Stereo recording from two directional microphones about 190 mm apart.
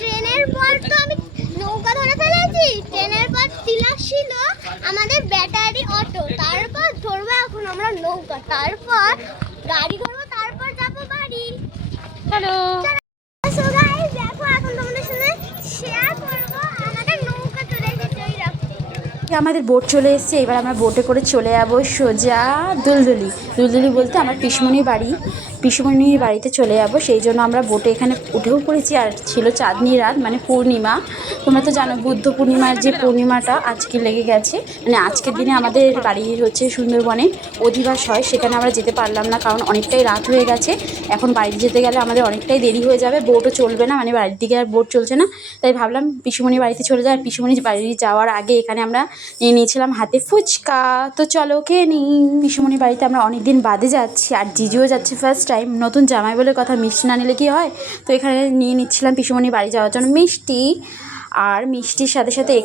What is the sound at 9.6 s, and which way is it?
A child's voice, 25° right (ahead or behind).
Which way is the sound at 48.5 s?
10° left (ahead or behind).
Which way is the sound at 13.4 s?
10° right (ahead or behind).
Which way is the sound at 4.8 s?
20° right (ahead or behind).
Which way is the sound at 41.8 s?
5° left (ahead or behind).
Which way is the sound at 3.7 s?
35° right (ahead or behind).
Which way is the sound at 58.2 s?
10° left (ahead or behind).